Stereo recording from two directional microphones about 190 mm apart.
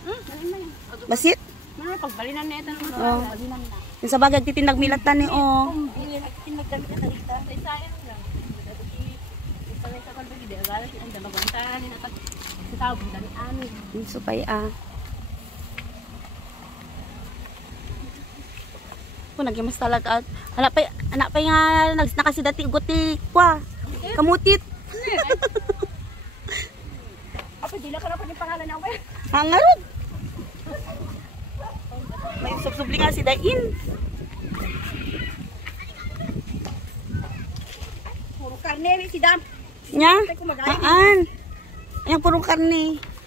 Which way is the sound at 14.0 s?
15° right (ahead or behind).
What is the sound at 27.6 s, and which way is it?
Speech, 10° left (ahead or behind).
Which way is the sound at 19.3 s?
Centre (ahead or behind).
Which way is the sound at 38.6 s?
45° left (ahead or behind).